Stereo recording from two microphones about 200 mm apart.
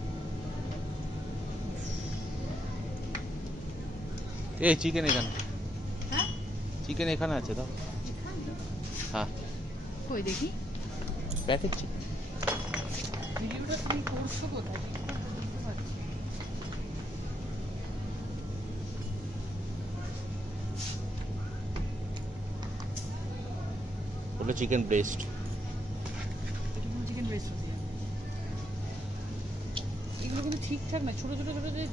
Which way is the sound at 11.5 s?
25° left (ahead or behind).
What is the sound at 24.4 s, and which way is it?
Speech, 40° right (ahead or behind).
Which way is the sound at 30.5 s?
30° right (ahead or behind).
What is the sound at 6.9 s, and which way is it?
Speech, 5° left (ahead or behind).